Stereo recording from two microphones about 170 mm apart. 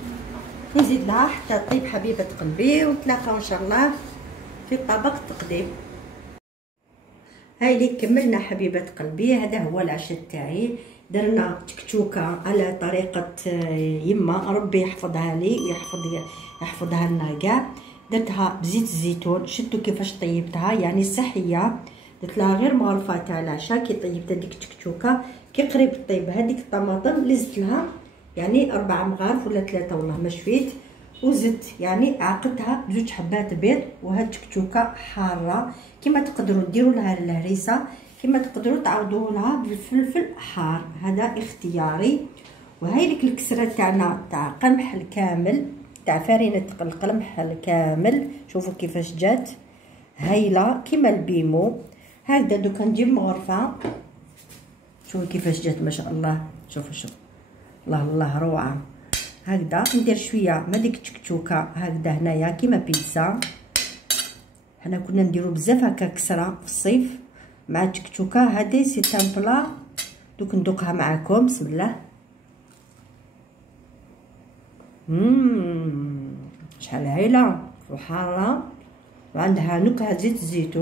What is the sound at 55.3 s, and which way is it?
A woman's voice, 60° left (ahead or behind).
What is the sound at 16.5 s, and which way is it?
A woman's voice, 35° left (ahead or behind).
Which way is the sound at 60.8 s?
50° left (ahead or behind).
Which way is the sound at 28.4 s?
55° left (ahead or behind).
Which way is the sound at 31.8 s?
60° left (ahead or behind).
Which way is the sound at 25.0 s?
40° left (ahead or behind).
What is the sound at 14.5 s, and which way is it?
A woman's voice, 35° left (ahead or behind).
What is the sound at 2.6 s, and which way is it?
A woman's voice, 55° left (ahead or behind).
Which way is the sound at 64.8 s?
50° left (ahead or behind).